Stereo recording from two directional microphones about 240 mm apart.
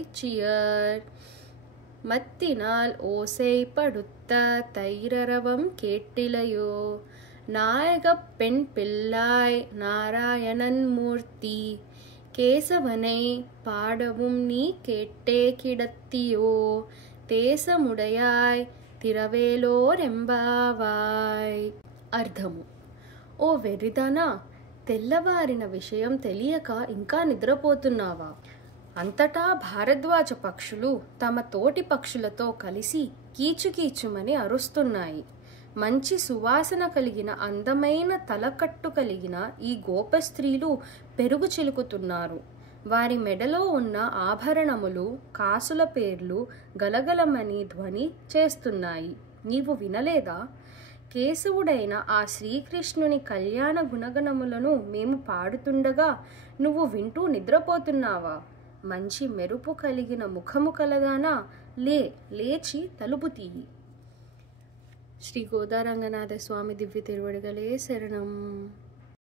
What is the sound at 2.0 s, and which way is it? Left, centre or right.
A woman's voice, right.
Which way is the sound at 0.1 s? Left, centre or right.
Right.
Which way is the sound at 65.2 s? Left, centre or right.
Right.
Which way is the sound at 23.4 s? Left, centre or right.
Right.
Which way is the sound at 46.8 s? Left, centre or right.
Right.